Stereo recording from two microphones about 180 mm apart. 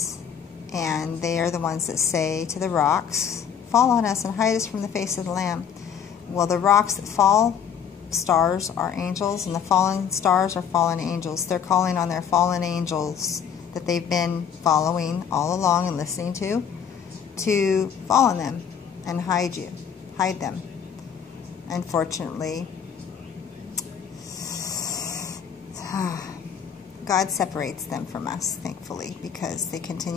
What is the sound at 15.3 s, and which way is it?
A woman's voice, 15° left (ahead or behind).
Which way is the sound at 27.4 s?
15° left (ahead or behind).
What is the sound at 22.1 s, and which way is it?
Speech, 20° left (ahead or behind).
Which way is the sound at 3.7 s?
15° left (ahead or behind).